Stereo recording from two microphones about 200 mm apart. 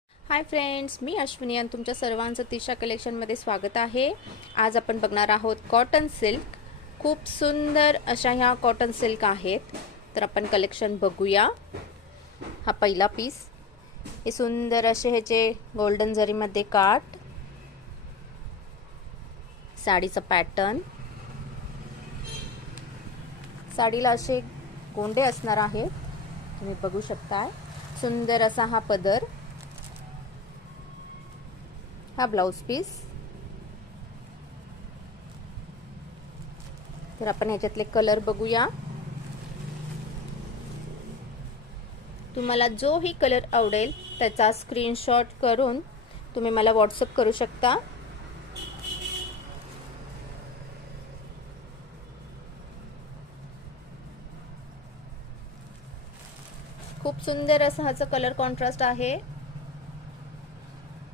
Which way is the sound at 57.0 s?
25° left (ahead or behind).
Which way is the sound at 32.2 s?
20° left (ahead or behind).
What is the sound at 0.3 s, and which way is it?
A woman's voice, 25° left (ahead or behind).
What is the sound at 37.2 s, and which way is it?
Speech, 15° left (ahead or behind).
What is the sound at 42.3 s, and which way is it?
A woman's voice, 30° left (ahead or behind).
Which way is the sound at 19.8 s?
20° left (ahead or behind).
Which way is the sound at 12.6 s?
20° left (ahead or behind).